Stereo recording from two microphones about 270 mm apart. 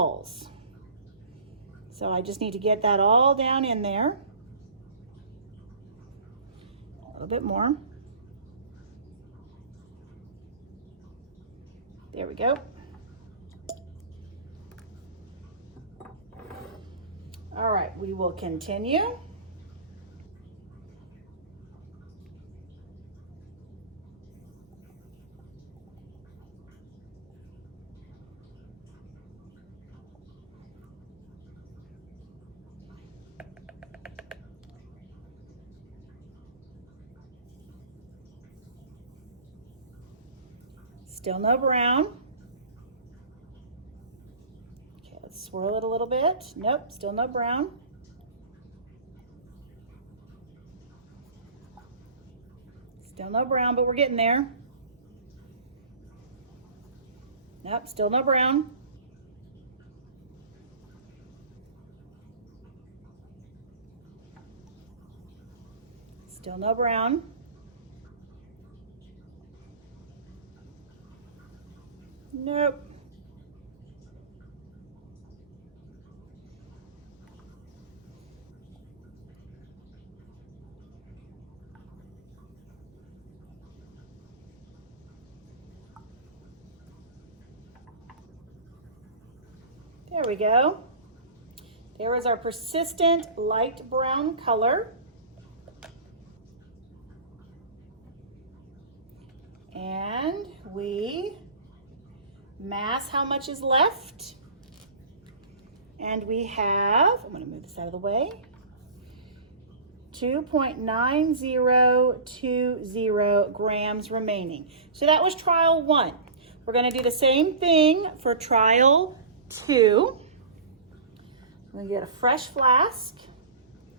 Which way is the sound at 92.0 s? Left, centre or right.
Centre.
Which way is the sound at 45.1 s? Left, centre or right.
Right.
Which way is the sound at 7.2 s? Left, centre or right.
Right.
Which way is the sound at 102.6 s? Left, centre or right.
Centre.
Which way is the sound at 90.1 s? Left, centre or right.
Right.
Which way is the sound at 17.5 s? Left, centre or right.
Right.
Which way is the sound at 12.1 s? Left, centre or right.
Centre.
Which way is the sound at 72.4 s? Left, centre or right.
Right.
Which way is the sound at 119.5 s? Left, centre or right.
Centre.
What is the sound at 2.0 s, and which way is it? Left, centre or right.
A woman's voice, right.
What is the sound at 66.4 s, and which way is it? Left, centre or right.
Speech, right.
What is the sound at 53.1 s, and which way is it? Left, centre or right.
Speech, right.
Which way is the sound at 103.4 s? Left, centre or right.
Centre.